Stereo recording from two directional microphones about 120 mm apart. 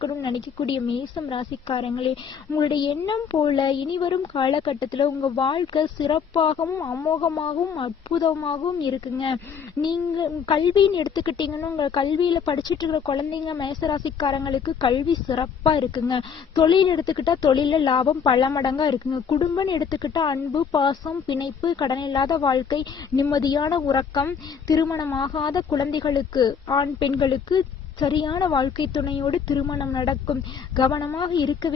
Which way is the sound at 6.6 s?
25° left (ahead or behind).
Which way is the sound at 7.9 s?
30° left (ahead or behind).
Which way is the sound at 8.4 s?
50° left (ahead or behind).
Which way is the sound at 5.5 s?
45° left (ahead or behind).